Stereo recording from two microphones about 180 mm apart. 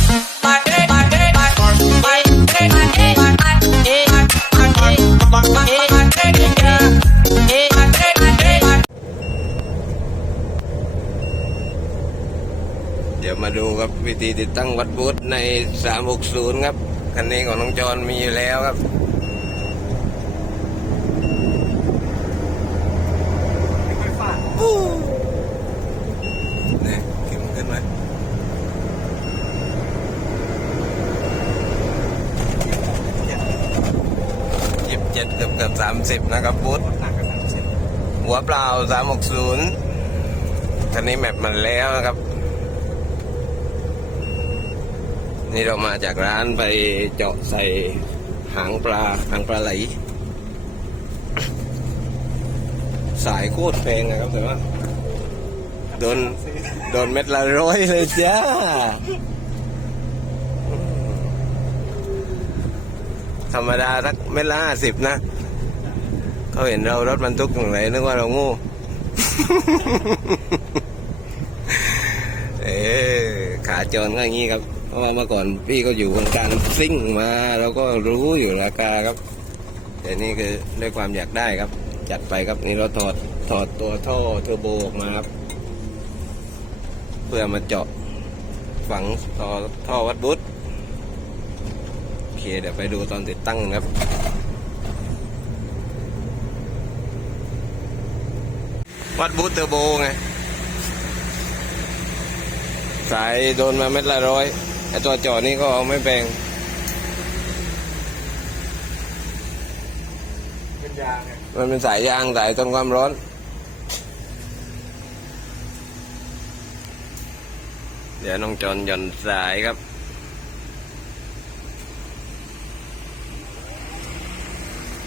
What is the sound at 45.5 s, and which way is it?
Speech, 10° right (ahead or behind).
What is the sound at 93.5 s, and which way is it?
A man's voice, 25° right (ahead or behind).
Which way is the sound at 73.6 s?
15° right (ahead or behind).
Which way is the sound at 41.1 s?
15° right (ahead or behind).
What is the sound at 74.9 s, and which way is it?
Speech, 65° right (ahead or behind).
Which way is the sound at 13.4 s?
10° right (ahead or behind).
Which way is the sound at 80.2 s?
10° right (ahead or behind).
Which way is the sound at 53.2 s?
15° right (ahead or behind).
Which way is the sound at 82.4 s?
40° right (ahead or behind).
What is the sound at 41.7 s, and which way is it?
Speech, 10° right (ahead or behind).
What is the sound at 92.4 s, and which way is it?
Speech, 10° right (ahead or behind).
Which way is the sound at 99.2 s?
5° right (ahead or behind).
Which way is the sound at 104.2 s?
15° right (ahead or behind).